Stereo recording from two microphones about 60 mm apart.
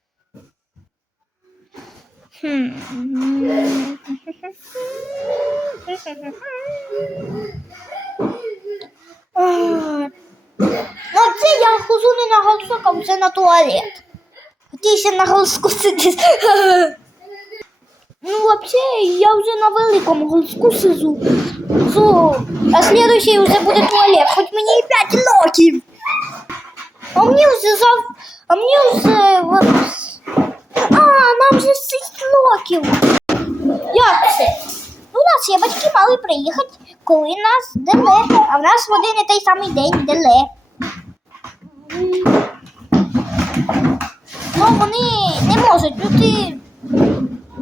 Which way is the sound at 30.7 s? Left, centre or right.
Centre.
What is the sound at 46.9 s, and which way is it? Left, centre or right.
A child's voice, centre.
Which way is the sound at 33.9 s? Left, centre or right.
Centre.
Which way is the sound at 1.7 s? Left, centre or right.
Centre.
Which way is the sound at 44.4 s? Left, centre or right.
Centre.